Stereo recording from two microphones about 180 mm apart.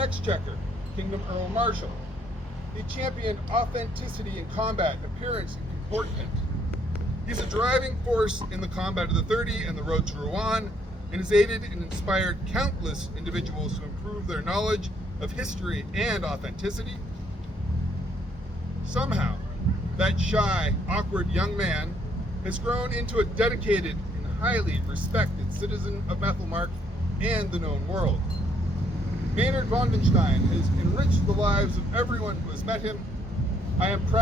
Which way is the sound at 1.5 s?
30° right (ahead or behind).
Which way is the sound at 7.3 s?
5° right (ahead or behind).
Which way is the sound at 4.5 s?
30° right (ahead or behind).